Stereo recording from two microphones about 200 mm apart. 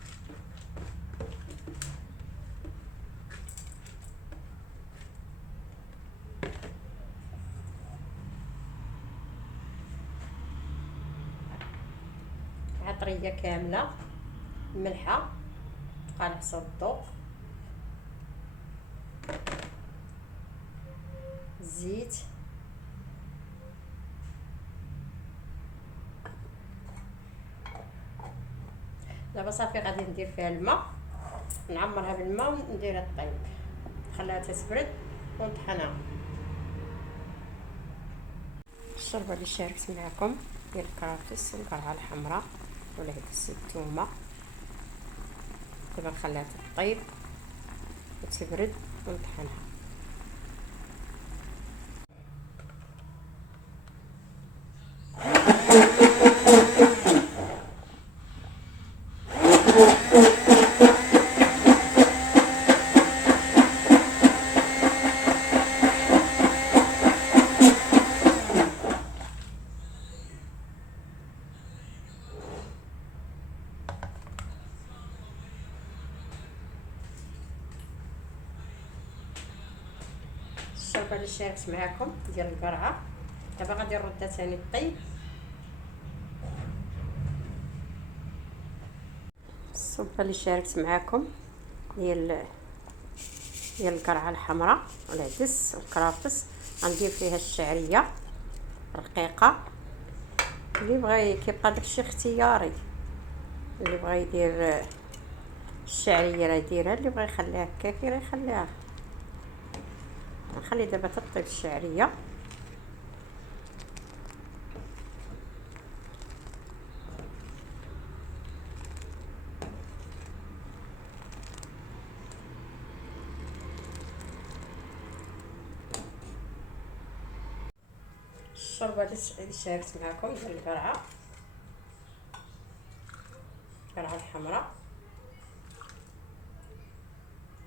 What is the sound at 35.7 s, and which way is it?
A woman's voice, 40° left (ahead or behind).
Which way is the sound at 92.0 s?
20° right (ahead or behind).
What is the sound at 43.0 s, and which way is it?
Speech, 15° right (ahead or behind).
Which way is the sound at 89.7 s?
25° right (ahead or behind).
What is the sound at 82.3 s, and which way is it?
A woman's voice, 40° left (ahead or behind).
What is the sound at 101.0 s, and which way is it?
A woman's voice, 25° right (ahead or behind).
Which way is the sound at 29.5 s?
40° left (ahead or behind).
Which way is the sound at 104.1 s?
25° right (ahead or behind).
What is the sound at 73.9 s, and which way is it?
Computer keyboard, centre (ahead or behind).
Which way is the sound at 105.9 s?
25° right (ahead or behind).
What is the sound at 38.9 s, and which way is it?
Speech, 15° right (ahead or behind).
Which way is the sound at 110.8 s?
20° right (ahead or behind).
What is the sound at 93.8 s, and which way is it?
A woman's voice, 20° right (ahead or behind).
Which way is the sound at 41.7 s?
15° right (ahead or behind).